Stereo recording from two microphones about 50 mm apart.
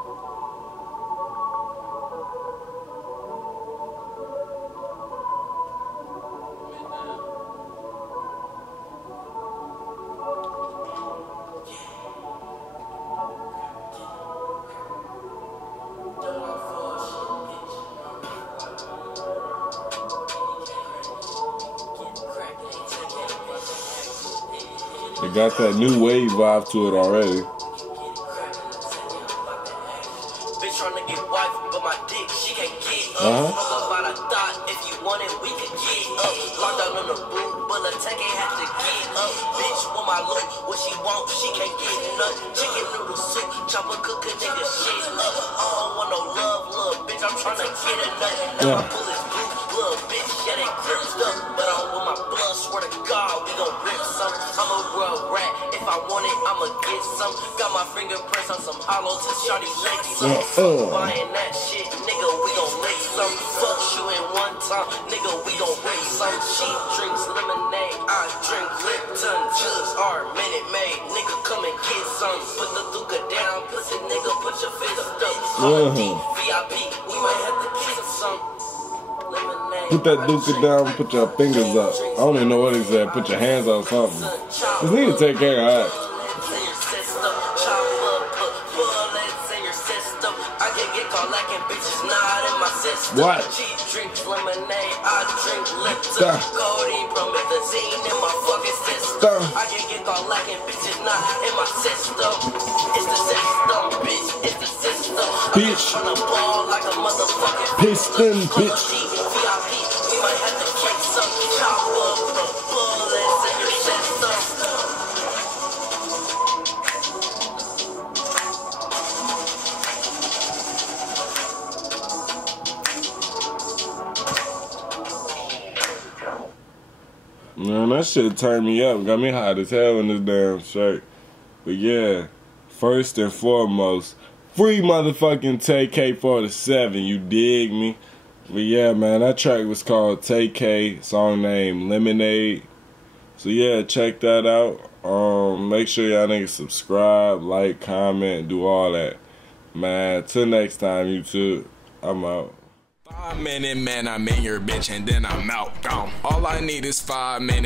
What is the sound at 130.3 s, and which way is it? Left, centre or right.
Speech, centre.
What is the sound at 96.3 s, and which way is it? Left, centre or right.
Music, left.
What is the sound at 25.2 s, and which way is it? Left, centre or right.
Speech, left.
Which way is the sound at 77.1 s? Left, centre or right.
Left.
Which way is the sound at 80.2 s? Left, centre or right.
Left.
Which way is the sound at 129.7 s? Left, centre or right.
Left.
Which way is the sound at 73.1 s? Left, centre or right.
Left.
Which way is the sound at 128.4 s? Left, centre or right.
Left.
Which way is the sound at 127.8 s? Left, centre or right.
Left.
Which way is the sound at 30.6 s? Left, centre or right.
Left.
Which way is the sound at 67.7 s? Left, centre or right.
Left.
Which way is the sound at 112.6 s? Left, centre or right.
Left.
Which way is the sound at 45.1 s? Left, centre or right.
Left.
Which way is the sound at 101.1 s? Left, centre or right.
Left.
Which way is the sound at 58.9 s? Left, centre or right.
Left.